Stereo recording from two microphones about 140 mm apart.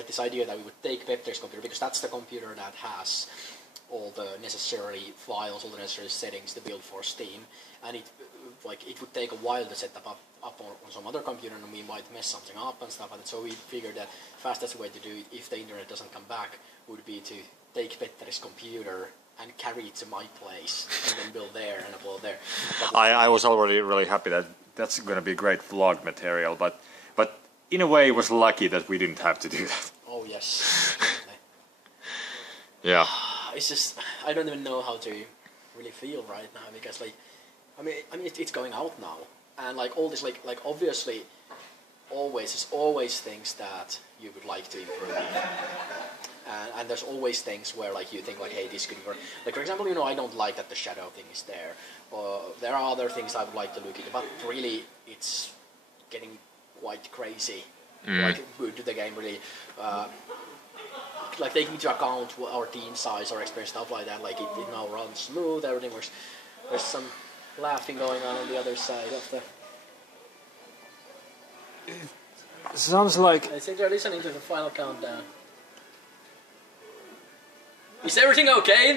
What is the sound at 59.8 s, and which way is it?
Speech, centre (ahead or behind).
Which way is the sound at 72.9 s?
25° left (ahead or behind).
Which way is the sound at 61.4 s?
5° right (ahead or behind).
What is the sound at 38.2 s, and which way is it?
Speech, centre (ahead or behind).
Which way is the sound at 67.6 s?
Centre (ahead or behind).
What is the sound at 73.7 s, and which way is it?
Speech, 30° right (ahead or behind).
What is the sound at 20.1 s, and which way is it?
A man's voice, 5° right (ahead or behind).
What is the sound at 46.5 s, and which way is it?
Speech, 5° right (ahead or behind).